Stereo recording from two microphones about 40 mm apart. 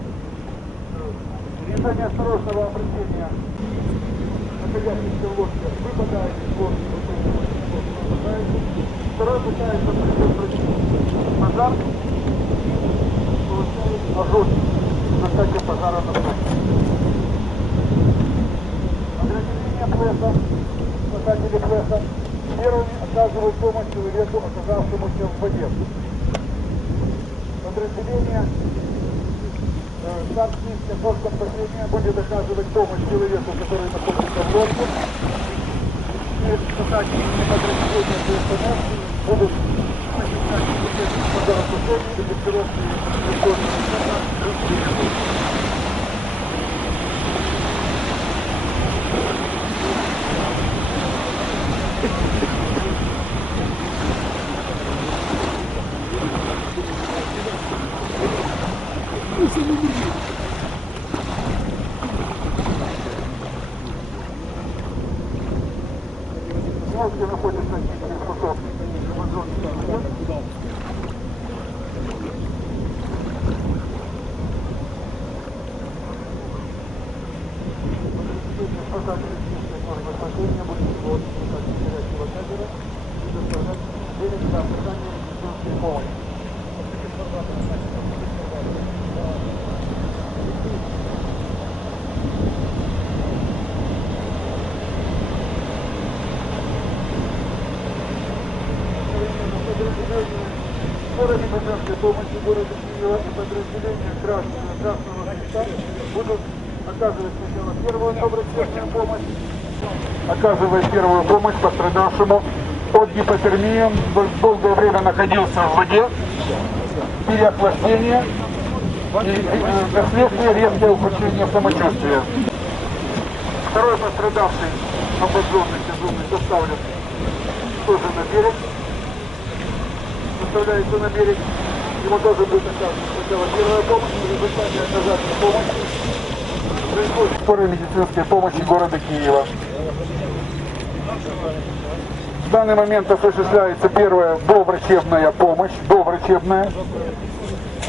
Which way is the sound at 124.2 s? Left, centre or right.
Centre.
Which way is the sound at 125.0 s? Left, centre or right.
Right.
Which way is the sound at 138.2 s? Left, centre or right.
Centre.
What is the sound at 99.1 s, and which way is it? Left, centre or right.
Vehicle, centre.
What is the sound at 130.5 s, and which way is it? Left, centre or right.
Speech, right.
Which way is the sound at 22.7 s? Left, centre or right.
Centre.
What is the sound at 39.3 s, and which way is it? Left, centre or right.
Speech, right.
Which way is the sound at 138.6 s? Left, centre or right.
Right.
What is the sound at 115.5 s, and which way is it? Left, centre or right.
Speech, right.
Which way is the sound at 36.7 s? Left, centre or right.
Right.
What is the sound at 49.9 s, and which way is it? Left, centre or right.
Waves, centre.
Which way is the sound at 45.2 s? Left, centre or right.
Centre.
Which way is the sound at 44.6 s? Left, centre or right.
Right.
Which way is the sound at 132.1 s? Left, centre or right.
Centre.